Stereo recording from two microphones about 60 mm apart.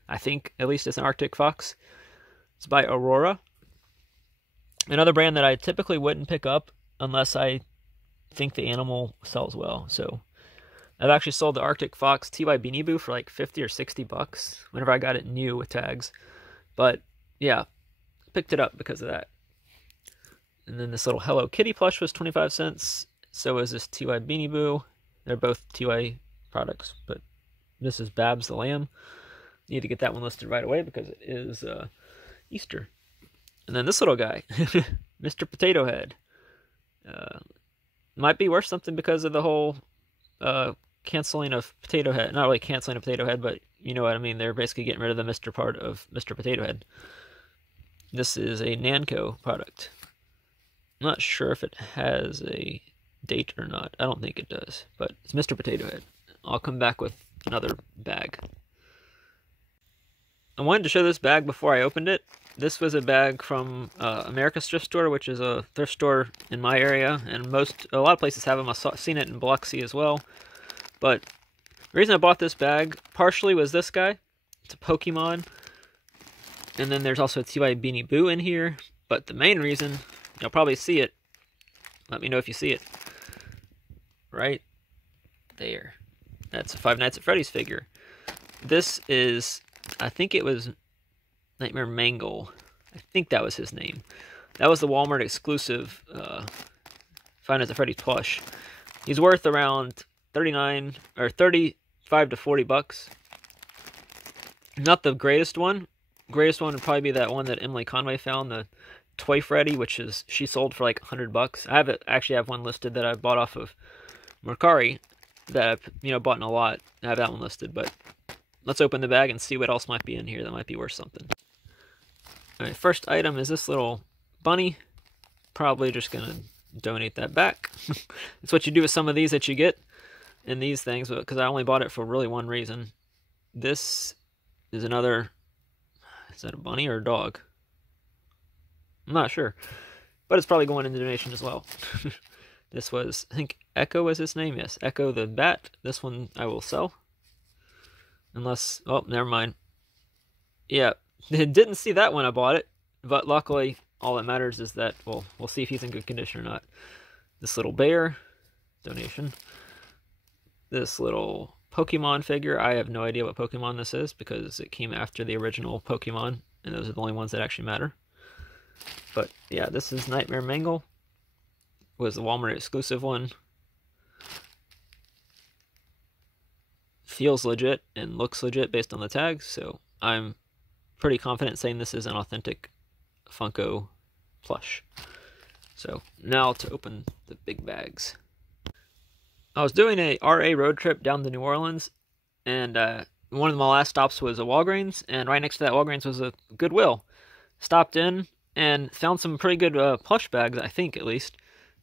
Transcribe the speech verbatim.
I think at least it's an Arctic Fox. It's by Aurora. Another brand that I typically wouldn't pick up unless I think the animal sells well. So I've actually sold the Arctic Fox T Y Beanie Boo for like fifty or sixty bucks whenever I got it new with tags. But yeah, picked it up because of that. And then this little Hello Kitty plush was twenty-five cents. So is this T Y Beanie Boo. They're both T Y products, but this is Babs the Lamb. Need to get that one listed right away because it is uh, Easter. And then this little guy, Mister Potato Head. Uh, might be worth something because of the whole uh, canceling of Potato Head. Not really canceling of Potato Head, but you know what I mean. They're basically getting rid of the Mister part of Mister Potato Head. This is a Nanco product. I'm not sure if it has a date or not. I don't think it does, but it's Mister Potato Head. I'll come back with another bag. I wanted to show this bag before I opened it. This was a bag from uh, America's Thrift Store, which is a thrift store in my area, and most a lot of places have them. I've seen it in Biloxi as well. But the reason I bought this bag partially was this guy. It's a Pokemon, and then there's also a T Y Beanie Boo in here. But the main reason, you'll probably see it. Let me know if you see it. Right there. That's a Five Nights at Freddy's figure. This is, I think it was Nightmare Mangle. I think that was his name. That was the Walmart exclusive uh, Five Nights at Freddy's plush. He's worth around thirty-nine or thirty-five to forty bucks. Not the greatest one. Greatest one would probably be that one that Emily Conway found, the Toy Freddy, which is she sold for like a hundred bucks. I have it, actually have one listed that I bought off of Mercari that I've you know bought in a lot. I have that one listed, but let's open the bag and see what else might be in here that might be worth something. Alright, first item is this little bunny. Probably just gonna donate that back. It's what you do with some of these that you get in these things, because I only bought it for really one reason. This is another, is that a bunny or a dog? I'm not sure, but it's probably going into donation as well. This was, I think Echo was his name, yes, Echo the Bat. This one I will sell. Unless, oh, never mind. Yeah, didn't see that when I bought it, but luckily all that matters is that, well, we'll see if he's in good condition or not. This little bear, donation. This little Pokemon figure, I have no idea what Pokemon this is because it came after the original Pokemon, and those are the only ones that actually matter. But yeah, this is Nightmare Mangle. Was the Walmart exclusive one. Feels legit and looks legit based on the tags, so I'm pretty confident saying this is an authentic Funko plush. So now to open the big bags. I was doing a R A road trip down to New Orleans, and uh, one of my last stops was a Walgreens, and right next to that Walgreens was a Goodwill. Stopped in and found some pretty good uh, plush bags, I think at least.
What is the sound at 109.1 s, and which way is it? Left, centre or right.
Speech, centre.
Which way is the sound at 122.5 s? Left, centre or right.
Centre.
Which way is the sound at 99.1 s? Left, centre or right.
Centre.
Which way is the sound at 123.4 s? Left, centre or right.
Centre.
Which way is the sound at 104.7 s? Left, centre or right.
Centre.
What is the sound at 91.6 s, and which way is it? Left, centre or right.
Speech, centre.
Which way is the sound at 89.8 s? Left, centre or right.
Centre.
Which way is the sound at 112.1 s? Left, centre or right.
Left.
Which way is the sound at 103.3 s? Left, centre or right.
Left.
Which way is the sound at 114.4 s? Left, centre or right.
Centre.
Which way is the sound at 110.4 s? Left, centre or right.
Left.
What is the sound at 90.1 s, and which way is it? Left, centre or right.
Speech, centre.